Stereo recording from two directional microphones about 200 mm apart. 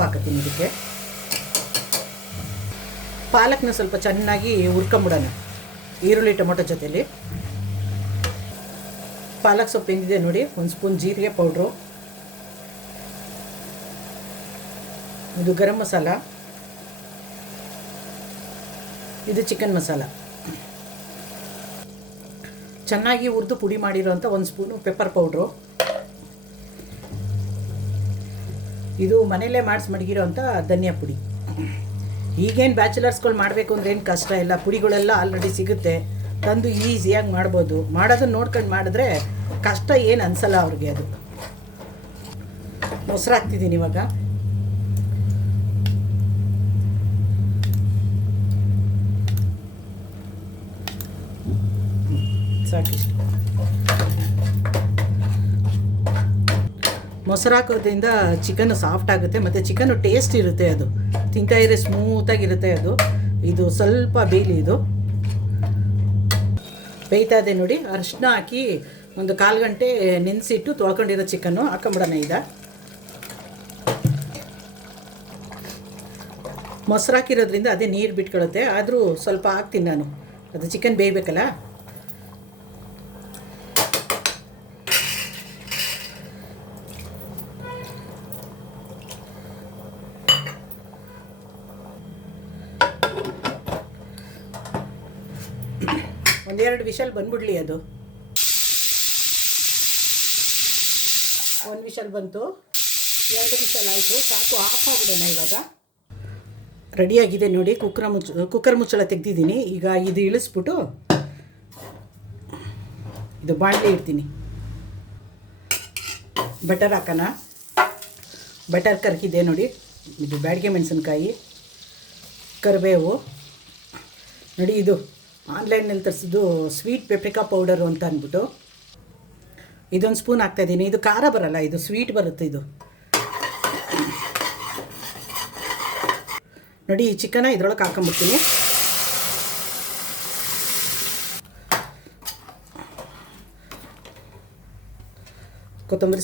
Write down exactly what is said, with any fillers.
ಹಾಕತ್ತೀನಿ ಇದಕ್ಕೆ. ಪಾಲಕ್ನ ಸ್ವಲ್ಪ ಚೆನ್ನಾಗಿ ಹುರ್ಕೊಂಬಿಡೋಣ ಈರುಳ್ಳಿ ಟೊಮೊಟೊ ಜೊತೆಲಿ. ಪಾಲಕ್ ಸೊಪ್ಪು ಹೆಂಗಿದೆ ನೋಡಿ, ಒಂದು ಸ್ಪೂನ್ ಜೀರಿಗೆ ಪೌಡ್ರು, ಇದು ಗರಂ ಮಸಾಲ, ಇದು ಚಿಕನ್ ಮಸಾಲ. ಚೆನ್ನಾಗಿ ಹುರಿದು ಪುಡಿ ಮಾಡಿರೋಂಥ ಒಂದು ಸ್ಪೂನು ಪೆಪ್ಪರ್ ಪೌಡ್ರು, ಇದು ಮನೆಯಲ್ಲೇ ಮಾಡಿಸಿ ಮಡಗಿರೋ ಅಂಥ ಧನಿಯಾ ಪುಡಿ. ಈಗೇನು ಬ್ಯಾಚುಲರ್ಸ್ಗಳು ಮಾಡಬೇಕು ಅಂದ್ರೆ ಏನು ಕಷ್ಟ ಇಲ್ಲ, ಪುಡಿಗಳೆಲ್ಲ ಆಲ್ರೆಡಿ ಸಿಗುತ್ತೆ, ತಂದು ಈಸಿಯಾಗಿ ಮಾಡ್ಬೋದು. ಮಾಡೋದನ್ನು ನೋಡ್ಕೊಂಡು ಮಾಡಿದ್ರೆ ಕಷ್ಟ ಏನು ಅನಿಸಲ್ಲ ಅವ್ರಿಗೆ. ಅದು ಮೊಸರು ಹಾಕ್ತಿದ್ದೀನಿ ಇವಾಗ. ಸಾಕಿಷ್ಟು ಮೊಸರು ಹಾಕೋದ್ರಿಂದ ಚಿಕನ್ ಸಾಫ್ಟ್ ಆಗುತ್ತೆ ಮತ್ತು ಚಿಕನ್ನು ಟೇಸ್ಟ್ ಇರುತ್ತೆ. ಅದು ತಿಂತಾ ಇದ್ರೆ ಸ್ಮೂತಾಗಿರುತ್ತೆ. ಅದು ಇದು ಸ್ವಲ್ಪ ಬೇಯಲಿ. ಇದು ಬೇಯ್ತಾ ಇದೆ ನೋಡಿ. ಅರಿಶಿನ ಹಾಕಿ ಒಂದು ಕಾಲು ಗಂಟೆ ನೆನೆಸಿಟ್ಟು ತೊಳ್ಕೊಂಡಿರೋ ಚಿಕನ್ನು ಹಾಕೊಂಬಿಡೋಣ. ಈಗ ಮೊಸರು ಹಾಕಿರೋದ್ರಿಂದ ಅದೇ ನೀರು ಬಿಟ್ಕೊಳ್ಳುತ್ತೆ, ಆದರೂ ಸ್ವಲ್ಪ ಹಾಕ್ತೀನಿ ನಾನು, ಅದು ಚಿಕನ್ ಬೇಯಬೇಕಲ್ಲ. ಒಂದೆರಡು ವಿಷಲ್ ಬಂದ್ಬಿಡ್ಲಿ. ಅದು ಒಂದು ವಿಷಲ್ ಬಂತು, ಎರಡು ವಿಷಲ್ ಆಯಿತು, ಸಾಕು, ಆಫ್ ಆಗಿಬಿಡೋಣ. ಇವಾಗ ರೆಡಿಯಾಗಿದೆ ನೋಡಿ. ಕುಕ್ಕರ್ ಮುಚ್ಚ ಕುಕ್ಕರ್ ಮುಚ್ಚಳ ತೆಗೆದಿದ್ದೀನಿ. ಈಗ ಇದು ಇಳಿಸ್ಬಿಟ್ಟು ಇದು ಬಾಣಲೆ ಇಡ್ತೀನಿ. ಬಟರ್ ಹಾಕೋಣ. ಬಟರ್ ಕರ್ಕಿದೆ ನೋಡಿ. ಇದು ಬ್ಯಾಡಿಗೆ ಮೆಣಸಿನ್ಕಾಯಿ, ಕರಿಬೇವು ನೋಡಿ. ಇದು ಆನ್ಲೈನಲ್ಲಿ ತರಿಸಿದ್ದು ಸ್ವೀಟ್ ಪೆಪ್ರಿಕಾ ಪೌಡರು ಅಂತ ಅಂದ್ಬಿಟ್ಟು ಇದೊಂದು ಸ್ಪೂನ್ ಹಾಕ್ತಾಯಿದ್ದೀನಿ. ಇದು ಖಾರ ಬರಲ್ಲ, ಇದು ಸ್ವೀಟ್ ಬರುತ್ತೆ. ಇದು ನೋಡಿ. ಈ ಚಿಕನ್ನ ಇದ್ರೊಳಗೆ ಹಾಕೊಂಬಿಡ್ತೀನಿ. ಕೊತ್ತಂಬರಿ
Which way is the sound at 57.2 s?
60° right (ahead or behind).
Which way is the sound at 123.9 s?
60° right (ahead or behind).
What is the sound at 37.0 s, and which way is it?
Speech, 60° right (ahead or behind).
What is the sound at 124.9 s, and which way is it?
A woman's voice, 55° right (ahead or behind).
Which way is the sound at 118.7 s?
55° right (ahead or behind).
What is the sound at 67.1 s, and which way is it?
Speech, 55° right (ahead or behind).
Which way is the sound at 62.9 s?
60° right (ahead or behind).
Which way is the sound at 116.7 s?
60° right (ahead or behind).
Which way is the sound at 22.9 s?
55° right (ahead or behind).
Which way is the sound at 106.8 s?
60° right (ahead or behind).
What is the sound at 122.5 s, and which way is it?
Speech, 55° right (ahead or behind).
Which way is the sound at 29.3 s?
55° right (ahead or behind).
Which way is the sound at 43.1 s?
60° right (ahead or behind).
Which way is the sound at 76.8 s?
60° right (ahead or behind).